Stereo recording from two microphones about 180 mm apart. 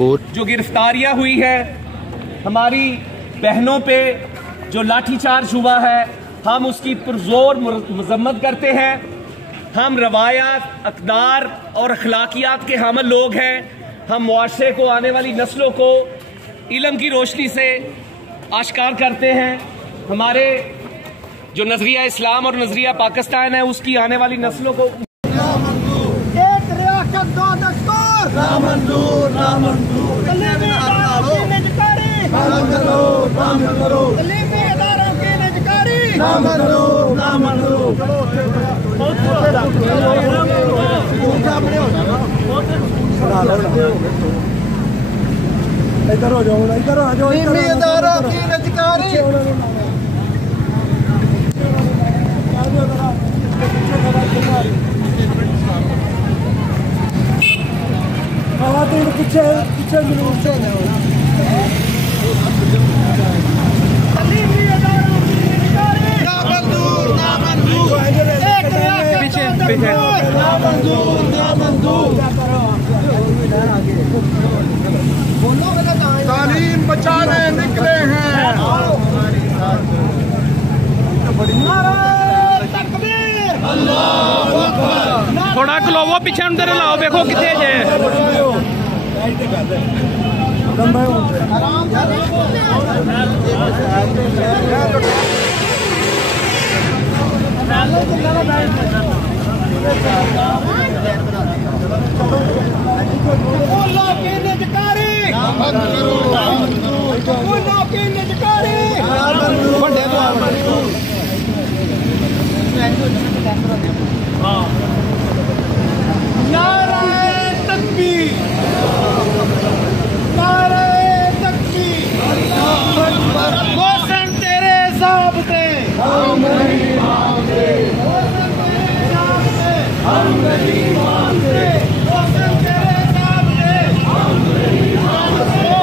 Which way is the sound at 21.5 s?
55° left (ahead or behind).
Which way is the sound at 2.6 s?
45° left (ahead or behind).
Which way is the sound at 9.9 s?
90° left.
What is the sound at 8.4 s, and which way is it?
A man's voice, 65° left (ahead or behind).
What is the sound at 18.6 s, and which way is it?
A man's voice, 70° left (ahead or behind).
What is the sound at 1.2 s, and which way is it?
A man's voice, 70° left (ahead or behind).